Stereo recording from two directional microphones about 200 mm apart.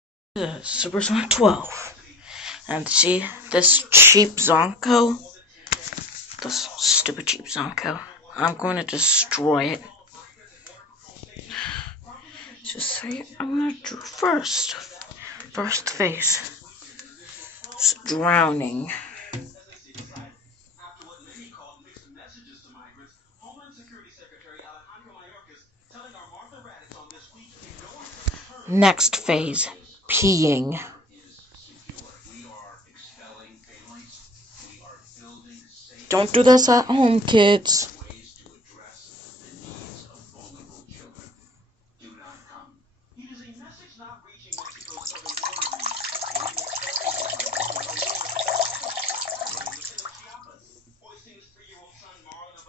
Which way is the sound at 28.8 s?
5° right (ahead or behind).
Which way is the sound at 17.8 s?
Centre (ahead or behind).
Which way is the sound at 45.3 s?
30° right (ahead or behind).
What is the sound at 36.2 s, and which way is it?
Speech, 25° right (ahead or behind).